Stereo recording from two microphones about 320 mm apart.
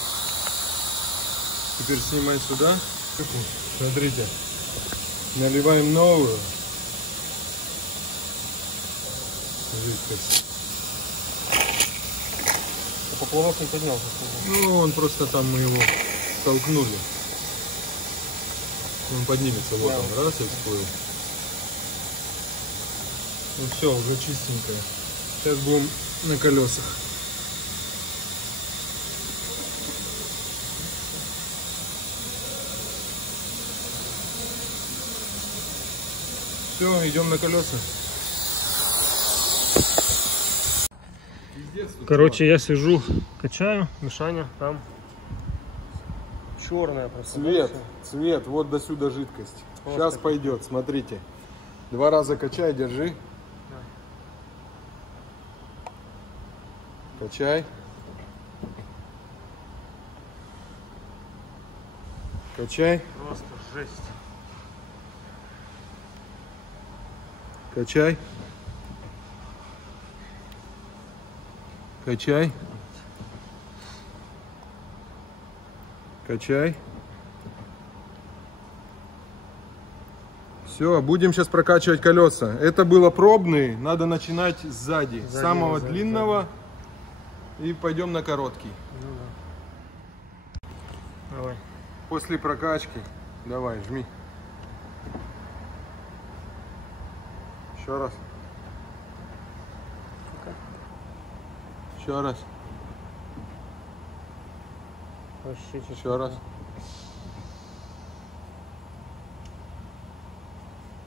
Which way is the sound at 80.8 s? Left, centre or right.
Centre.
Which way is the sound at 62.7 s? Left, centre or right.
Left.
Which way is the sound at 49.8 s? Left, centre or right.
Centre.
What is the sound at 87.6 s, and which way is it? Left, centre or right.
Speech, centre.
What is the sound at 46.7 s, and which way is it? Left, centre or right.
Speech, centre.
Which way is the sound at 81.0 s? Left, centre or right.
Centre.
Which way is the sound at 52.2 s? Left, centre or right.
Left.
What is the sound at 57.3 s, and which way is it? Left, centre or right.
Speech, left.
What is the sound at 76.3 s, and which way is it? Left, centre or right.
Speech, centre.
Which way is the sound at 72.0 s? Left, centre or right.
Centre.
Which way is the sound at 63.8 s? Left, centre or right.
Centre.